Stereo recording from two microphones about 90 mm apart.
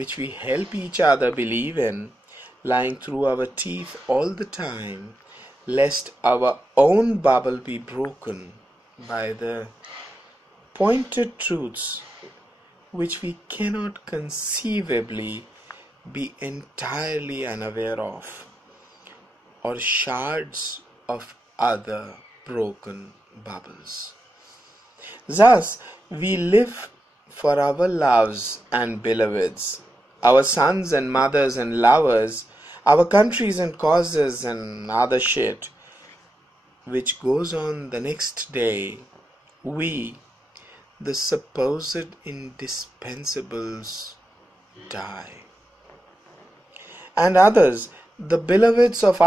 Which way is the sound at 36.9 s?
20° right (ahead or behind).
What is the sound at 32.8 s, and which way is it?
Speech, 20° right (ahead or behind).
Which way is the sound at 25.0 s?
20° right (ahead or behind).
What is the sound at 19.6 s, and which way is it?
Speech, 20° right (ahead or behind).